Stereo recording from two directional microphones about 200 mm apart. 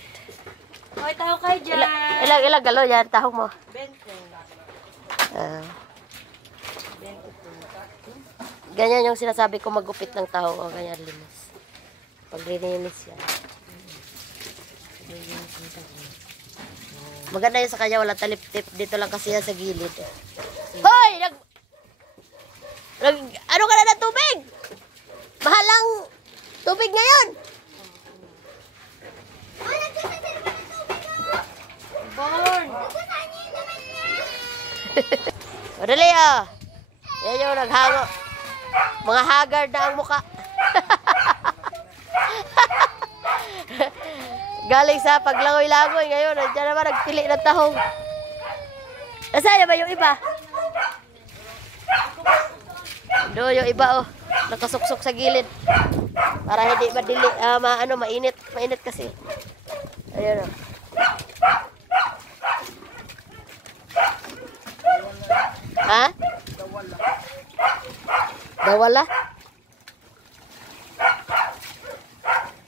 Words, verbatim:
Hoy, taho kayo dyan. Ilang, ilang galo yan, taho mo? twenty. Ah. Ganyan yung sinasabi ko magupit ng taho. O, ganyan linis. Pag lininis yan. Maganda yun sa kanya, wala talip-tip. Dito lang kasi yan sa gilid. Hoy! Nag... nag ano ka na ng tubig? Mahalang tubig ngayon! Oh, nagkasasal ba ng tubig mo? Born! Nagkasasal niyo yung naman niya! O, dali ah! Yan yung naghango. Mga haggard na ang muka. Galing sa paglangoy-langoy ngayon. Nandiyan naman nagpili ng tahong. Nasaan ba yung iba? Doon yung iba oh. Nakasuksok sa gilid. Para hindi madili. Uh, ma, ano, mainit. Mainit kasi. Ayan oh. Ha? Dawala. Dawala?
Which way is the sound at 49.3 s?
10° left (ahead or behind).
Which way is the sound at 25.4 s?
10° left (ahead or behind).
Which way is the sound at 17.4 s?
5° left (ahead or behind).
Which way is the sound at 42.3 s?
Centre (ahead or behind).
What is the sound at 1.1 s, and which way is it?
Speech, 20° left (ahead or behind).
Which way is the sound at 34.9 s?
5° left (ahead or behind).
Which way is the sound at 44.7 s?
Centre (ahead or behind).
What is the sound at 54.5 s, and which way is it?
Speech, centre (ahead or behind).